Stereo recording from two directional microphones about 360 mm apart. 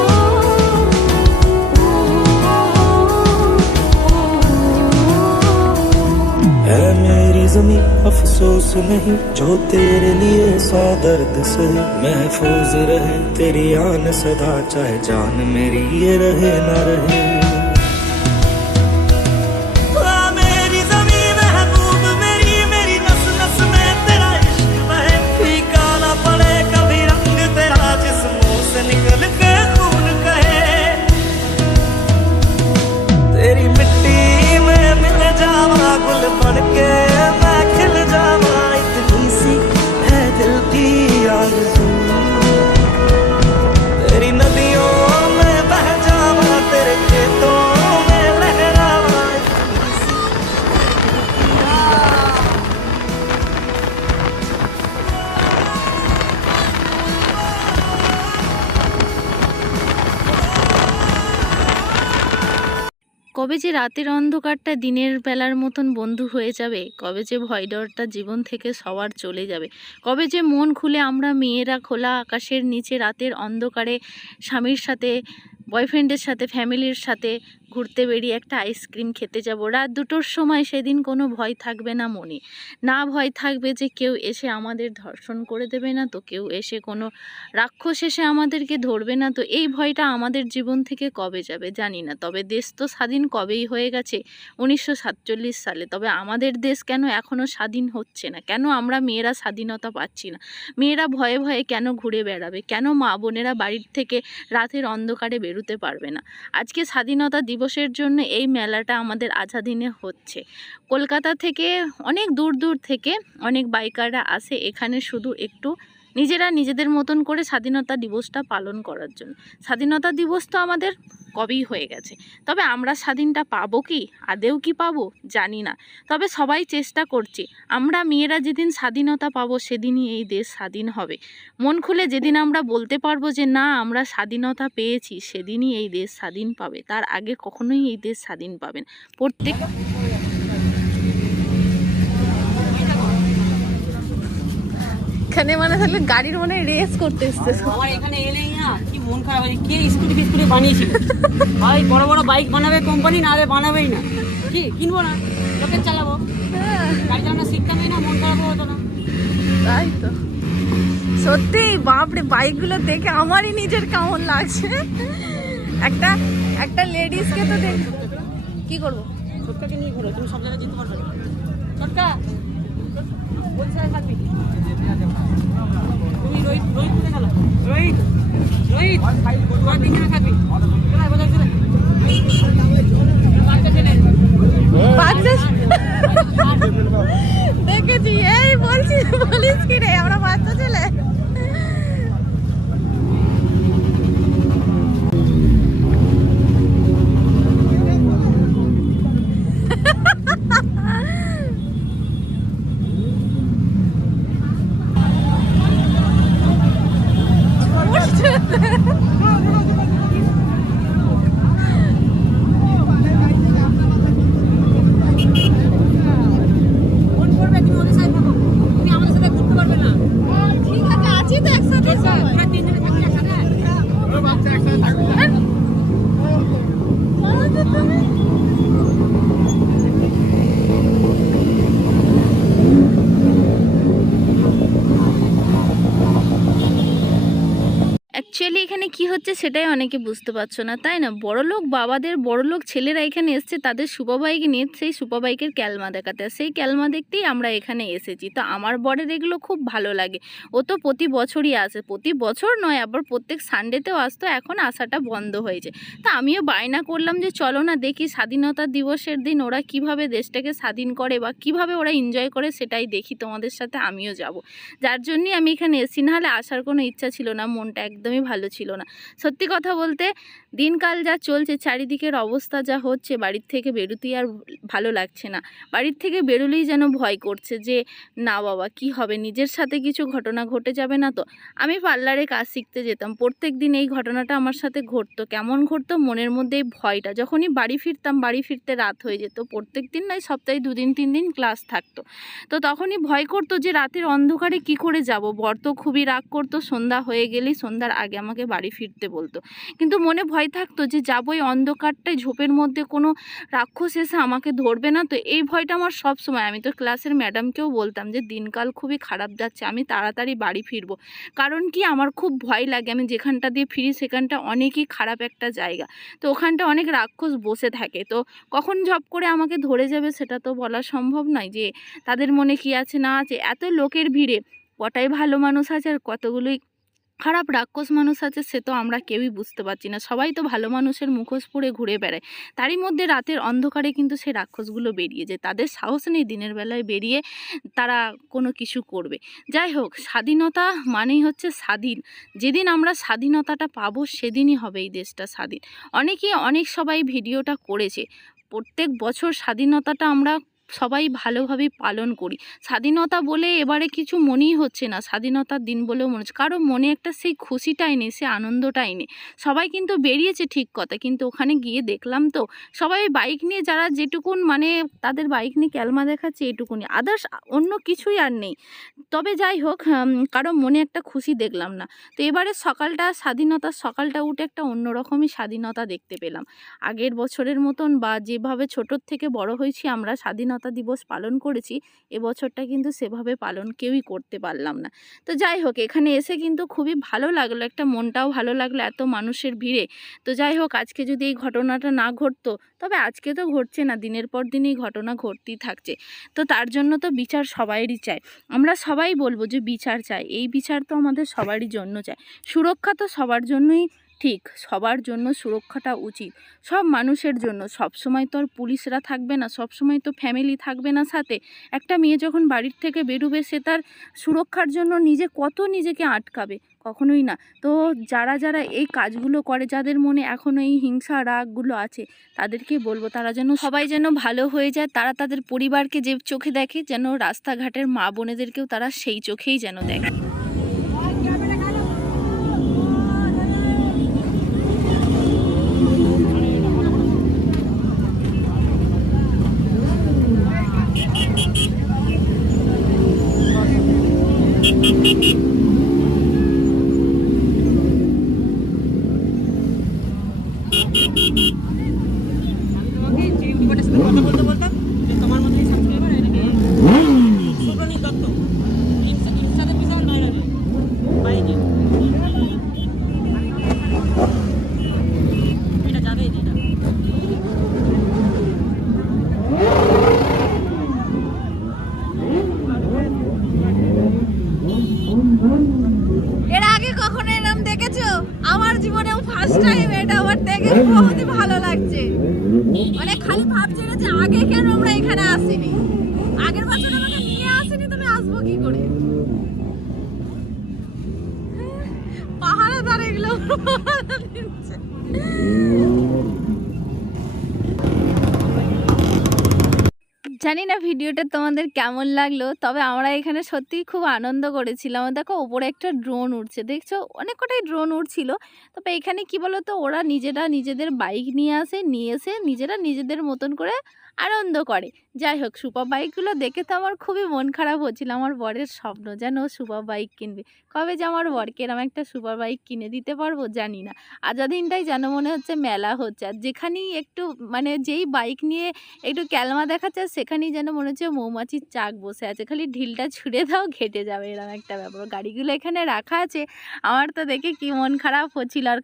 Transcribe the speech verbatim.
है मेरी ज़मीं अफसोस नहीं जो तेरे लिए सौ दर्द से महफूज रहे तेरी आन सदा, चाहे जान मेरी ये रहे ना रहे। मेरी ज़मीं महबूब मेरी, मेरी नस नस में तेरा इश्क बहे, फीका ना पड़े कभी रंग तेरा जिस मुंह से निकल के खून कहे। तेरी मिट्टी में मिल जावा गुल बन के मैं खिल जावा, इतनी सी है दिल की आरज़ू। तेरी नदियों में बह जावा तेरे खेतों में लहरावा, इतनी सी কবে যে রাতের অন্ধকারটা দিনের বেলার মতন বন্ধু হয়ে যাবে, কবে যে ভয় ডরটা জীবন থেকে সবার চলে যাবে, কবে যে মন খুলে আমরা মেয়েরা খোলা আকাশের নিচে রাতের অন্ধকারে স্বামীর সাথে বয়ফ্রেন্ডের সাথে ফ্যামিলির সাথে ঘুরতে বেরিয়ে একটা আইসক্রিম খেতে যাব রাত দুটোর সময়, সেদিন কোনো ভয় থাকবে না মনে। না ভয় থাকবে যে কেউ এসে আমাদের ধর্ষণ করে দেবে না তো, কেউ এসে কোনো রাক্ষস এসে আমাদেরকে ধরবে না তো। এই ভয়টা আমাদের জীবন থেকে কবে যাবে জানি না। তবে দেশ তো স্বাধীন কবেই হয়ে গেছে উনিশশো সাতচল্লিশ সালে, তবে আমাদের দেশ কেন এখনও স্বাধীন হচ্ছে না? কেন আমরা মেয়েরা স্বাধীনতা পাচ্ছি না? মেয়েরা ভয়ে ভয়ে কেন ঘুরে বেড়াবে? কেন মা বোনেরা বাড়ির থেকে রাতের অন্ধকারে বেরোতে পারবে না? আজকে স্বাধীনতা দিবসের জন্য এই মেলাটা আমাদের আজাদিনে হচ্ছে। কলকাতা থেকে অনেক দূর দূর থেকে অনেক বাইকাররা আসে এখানে শুধু একটু নিজেরা নিজেদের মতন করে স্বাধীনতা দিবসটা পালন করার জন্য। স্বাধীনতা দিবস তো আমাদের কবেই হয়ে গেছে, তবে আমরা স্বাধীনটা পাবো কি, আদেও কি পাবো জানি না। তবে সবাই চেষ্টা করছি, আমরা মেয়েরা যেদিন স্বাধীনতা পাবো সেদিনই এই দেশ স্বাধীন হবে। মন খুলে যেদিন আমরা বলতে পারবো যে না আমরা স্বাধীনতা পেয়েছি, সেদিনই এই দেশ স্বাধীন পাবে। তার আগে কখনোই এই দেশ স্বাধীন পাবেন প্রত্যেক। এখানে মানে তাহলে গাড়ির মনে রেস করতে এসছে। আমার এখানে এলেই না কি মন খারাপ হয়, কে স্কুটি ফিস্কুটি বানিয়েছিল ভাই? বড় বড় বাইক বানাবে কোম্পানি, না রে বানাবেই না, কি কিনবো না, লোকের চালাবো, গাড়ি চালানো শিখতামই না, মন খারাপ হতো না। তাই তো সত্যি বাপরে, বাইকগুলো দেখে আমারই নিজের কেমন লাগছে। একটা একটা লেডিসকে তো দেখ, কি করবো, ছোটকাকে নিয়ে ঘুরো, তুমি সব জায়গায় যেতে পারবে। ছোটকা বলছে থাকবি তুমি, রোহিত রোহিত কোথায় গেল? রোহিত রোহিত তোমার তিনজনে থাকবি, কোথায় বোঝা গেলে দেখেছি এই বলছি বলিস কি রে, আমরা বাচ্চা ছেলে। অ্যাকচুয়ালি এখানে কি হচ্ছে সেটাই অনেকে বুঝতে পারছো না, তাই না? বড়লোক বাবাদের বড়লোক ছেলেরা এখানে এসছে তাদের সুপার বাইক নিয়ে, সেই সুপার বাইকের ক্যালমা দেখাতে, সেই ক্যালমা দেখতেই আমরা এখানে এসেছি। তো আমার বরের এগুলো খুব ভালো লাগে, ও তো প্রতি বছরই আসে, প্রতি বছর নয় আবার প্রত্যেক সানডেতেও আসতো, এখন আসাটা বন্ধ হয়েছে। তা আমিও বায়না করলাম যে চলো না দেখি স্বাধীনতা দিবসের দিন ওরা কিভাবে দেশটাকে স্বাধীন করে বা কিভাবে ওরা এনজয় করে সেটাই দেখি, তোমাদের সাথে আমিও যাব। যার জন্যই আমি এখানে এসেছি, নাহলে আসার কোনো ইচ্ছা ছিল না, মনটা একদমই ভালো ছিল না। সত্যি কথা বলতে দিনকাল যা চলছে, চারিদিকের অবস্থা যা হচ্ছে, বাড়ির থেকে বেরোতেই আর ভালো লাগছে না। বাড়ির থেকে বেরোলেই যেন ভয় করছে যে না বাবা কি হবে, নিজের সাথে কিছু ঘটনা ঘটে যাবে না তো। আমি পার্লারে কাজ শিখতে যেতাম, প্রত্যেক দিন এই ঘটনাটা আমার সাথে ঘটতো। কেমন ঘটতো, মনের মধ্যে এই ভয়টা। যখনই বাড়ি ফিরতাম, বাড়ি ফিরতে রাত হয়ে যেত, প্রত্যেক দিন নয় সপ্তাহে দুদিন তিন দিন ক্লাস থাকতো। তো তখনই ভয় করতো যে রাতের অন্ধকারে কি করে যাব। বর তো খুবই রাগ করতো, সন্ধ্যা হয়ে গেলেই সন্ধ্যার আগে আমাকে বাড়ি ফিরতে বলতো, কিন্তু মনে ভয় থাকতো যে যাবো এই অন্ধকারটায়, ঝোপের মধ্যে কোনো রাক্ষস এসে আমাকে ধরবে না। তো এই ভয়টা আমার সব সময়। আমি তো ক্লাসের ম্যাডামকেও বলতাম যে দিনকাল খুবই খারাপ যাচ্ছে, আমি তাড়াতাড়ি বাড়ি ফিরবো, কারণ কি আমার খুব ভয় লাগে। আমি যেখানটা দিয়ে ফিরি সেখানটা অনেকই খারাপ একটা জায়গা, তো ওখানটা অনেক রাক্ষস বসে থাকে। তো কখন ঝপ করে আমাকে ধরে যাবে সেটা তো বলা সম্ভব নয়, যে তাদের মনে কি আছে না আছে। এত লোকের ভিড়ে কটাই ভালো মানুষ আছে আর কতগুলোই খারাপ রাক্ষস মানুষ আছে সে তো আমরা কেউই বুঝতে পারছি না। সবাই তো ভালো মানুষের মুখোশ পরে ঘুরে বেড়ায়, তারই মধ্যে রাতের অন্ধকারে কিন্তু সেই রাক্ষসগুলো বেরিয়ে যায়। তাদের সাহস নেই দিনের বেলায় বেরিয়ে তারা কোনো কিছু করবে। যাই হোক, স্বাধীনতা মানেই হচ্ছে স্বাধীন। যেদিন আমরা স্বাধীনতাটা পাবো সেদিনই হবে এই দেশটা স্বাধীন। অনেকেই অনেক সবাই ভিডিওটা করেছে, প্রত্যেক বছর স্বাধীনতাটা আমরা সবাই ভালোভাবে পালন করি। স্বাধীনতা বলে এবারে কিছু মনেই হচ্ছে না, স্বাধীনতার দিন বলেও মনে হচ্ছে কারো মনে একটা সেই খুশিটাই নেই, সে আনন্দটাই নেই। সবাই কিন্তু বেরিয়েছে ঠিক কথা, কিন্তু ওখানে গিয়ে দেখলাম তো সবাই বাইক নিয়ে, যারা যেটুকুন মানে তাদের বাইক নিয়ে ক্যালমা দেখাচ্ছে এটুকুনি, আদার্স অন্য কিছুই আর নেই। তবে যাই হোক, কারো মনে একটা খুশি দেখলাম না। তো এবারে সকালটা স্বাধীনতার সকালটা উঠে একটা অন্যরকমই স্বাধীনতা দেখতে পেলাম। আগের বছরের মতন বা যেভাবে ছোটোর থেকে বড় হয়েছি আমরা স্বাধীনতা দিবস পালন করেছি, এবছরটা কিন্তু সেভাবে পালন কেউই করতে পারলাম না। তো যাই হোক, এখানে এসে কিন্তু খুবই ভালো লাগলো, একটা মনটাও ভালো লাগলো এত মানুষের ভিড়ে। তো যাই হোক, আজকে যদি এই ঘটনাটা না ঘটতো, তবে আজকে তো ঘটছে না, দিনের পর দিন এই ঘটনা ঘটতেই থাকছে। তো তার জন্য তো বিচার সবাইরই চাই, আমরা সবাই বলবো যে বিচার চাই। এই বিচার তো আমাদের সবারই জন্য চাই, সুরক্ষা তো সবার জন্যই ঠিক, সবার জন্য সুরক্ষাটা উচিত, সব মানুষের জন্য। সব সময় তো আর পুলিশরা থাকবে না, সব সময় তো ফ্যামিলি থাকবে না সাথে। একটা মেয়ে যখন বাড়ির থেকে বেরোবে সে তার সুরক্ষার জন্য নিজে কত নিজেকে আটকাবে, কখনোই না। তো যারা যারা এই কাজগুলো করে, যাদের মনে এখনও এই হিংসা রাগগুলো আছে, তাদেরকে বলবো তারা যেন সবাই যেন ভালো হয়ে যায়। তারা তাদের পরিবারকে যে চোখে দেখে, যেন রাস্তাঘাটের মা বোনেদেরকেও তারা সেই চোখেই যেন দেখে। কথা বলতে বলতাম যে তোমার মধ্যে সাবস্ক্রাইবার এটাকে সুপ্রনীত দত্ত ইনস্টাতে বিশাল ভাইরাল বাইকে এটা যাবে যেটা এর আগে কখনো এরকম দেখেছো? আমার জীবনেও ফার্স্ট টাইম এটা আমার দেখে খুবই ভালো লাগছে। মানে খালি ভাবছি না যে আগে কেন আমরা এখানে আসিনি, আগের বছর আমাকে নিয়ে আসিনি, তুমি আসবো কি করে? পাহাড়ে এগুলো জানি না ভিডিওটা তোমাদের কেমন লাগলো, তবে আমরা এখানে সত্যিই খুব আনন্দ করেছিলাম। দেখো ওপরে একটা ড্রোন উঠছে, দেখছো অনেক কটাই ড্রোন উঠছিল। তবে এখানে কি বলো তো, ওরা নিজেরা নিজেদের বাইক নিয়ে আসে, নিয়ে এসে নিজেরা নিজেদের মতন করে আনন্দ করে। যাই হোক, সুপার বাইকগুলো দেখে তো আমার খুবই মন খারাপ হচ্ছিল। আমার বরের স্বপ্ন যেন ও সুপার বাইক কিনবে, কবে যে আমার বরকে এরকম একটা সুপার বাইক কিনে দিতে পারবো জানি না। আজাদিনটাই যেন মনে হচ্ছে মেলা হচ্ছে, আর যেখানেই একটু মানে যেই বাইক নিয়ে একটু ক্যালমা দেখাচ্ছে সেখানেই যেন মনে হচ্ছে মৌমাছির চাক বসে আছে, খালি ঢিলটা ছুঁড়ে দাও ঘেটে যাবে, এরকম একটা ব্যাপার। গাড়িগুলো এখানে রাখা আছে, আমার তো দেখে কি মন খারাপ হচ্ছিল। আর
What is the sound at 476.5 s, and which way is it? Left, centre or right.
Vehicle, centre.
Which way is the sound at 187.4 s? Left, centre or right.
Centre.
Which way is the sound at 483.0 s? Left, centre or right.
Centre.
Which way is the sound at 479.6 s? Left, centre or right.
Centre.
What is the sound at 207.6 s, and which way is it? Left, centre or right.
Hubbub, centre.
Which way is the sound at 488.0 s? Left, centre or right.
Centre.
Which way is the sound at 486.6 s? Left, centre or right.
Right.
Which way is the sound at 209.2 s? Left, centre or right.
Left.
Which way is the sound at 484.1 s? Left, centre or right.
Centre.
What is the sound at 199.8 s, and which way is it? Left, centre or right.
Vehicle, centre.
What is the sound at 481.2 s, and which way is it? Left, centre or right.
Music, centre.